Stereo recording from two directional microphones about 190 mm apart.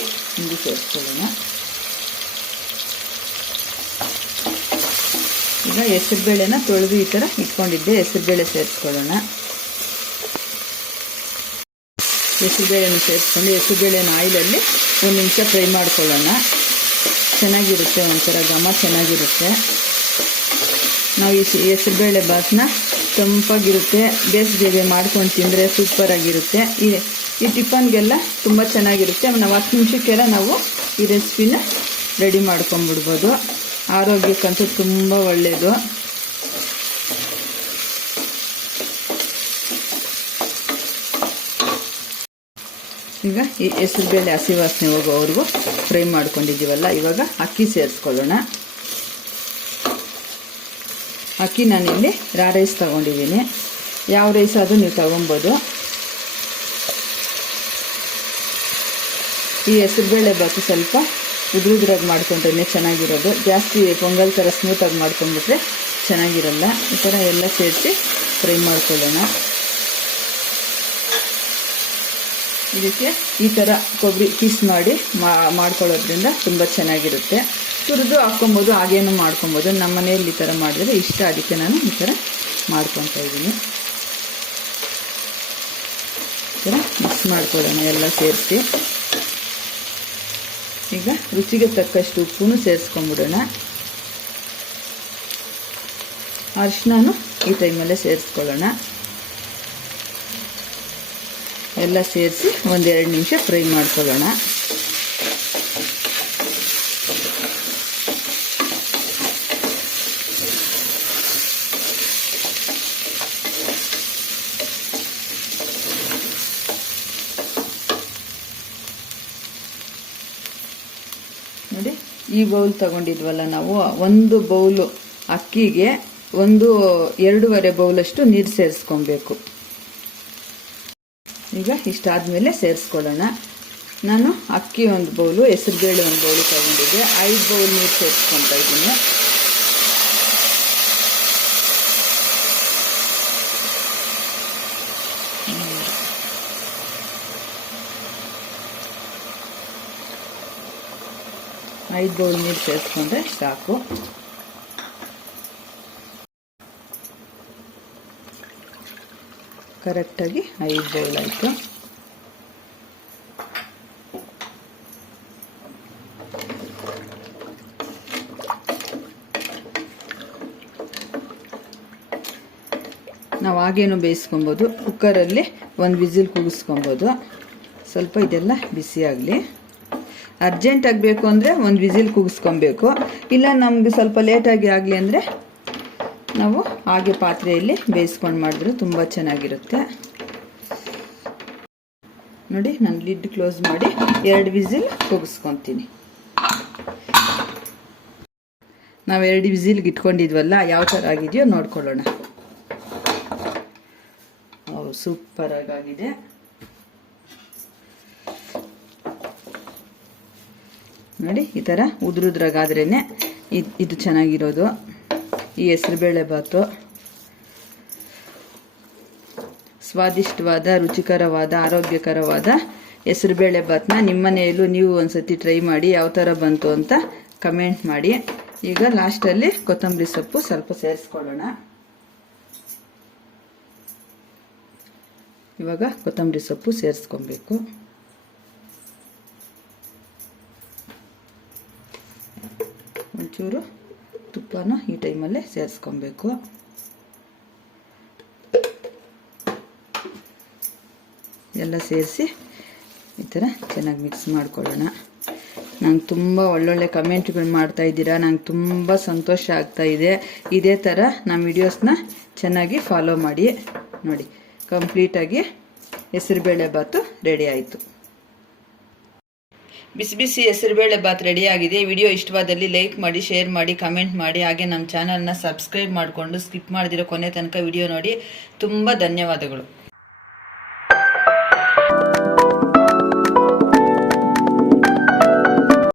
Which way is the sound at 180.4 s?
55° left (ahead or behind).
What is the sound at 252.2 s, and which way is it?
Speech, 55° left (ahead or behind).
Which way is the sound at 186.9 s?
45° left (ahead or behind).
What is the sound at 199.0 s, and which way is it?
Speech, 50° left (ahead or behind).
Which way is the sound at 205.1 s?
45° left (ahead or behind).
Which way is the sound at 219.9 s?
55° left (ahead or behind).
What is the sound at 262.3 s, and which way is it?
Speech, 55° left (ahead or behind).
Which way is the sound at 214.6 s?
55° left (ahead or behind).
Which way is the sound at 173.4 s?
55° left (ahead or behind).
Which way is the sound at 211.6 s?
50° left (ahead or behind).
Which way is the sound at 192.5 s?
40° left (ahead or behind).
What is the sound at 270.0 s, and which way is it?
Speech, 45° right (ahead or behind).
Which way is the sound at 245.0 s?
55° left (ahead or behind).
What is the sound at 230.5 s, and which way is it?
Speech, 70° left (ahead or behind).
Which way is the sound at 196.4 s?
10° right (ahead or behind).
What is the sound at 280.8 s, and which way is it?
Music, centre (ahead or behind).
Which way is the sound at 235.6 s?
45° left (ahead or behind).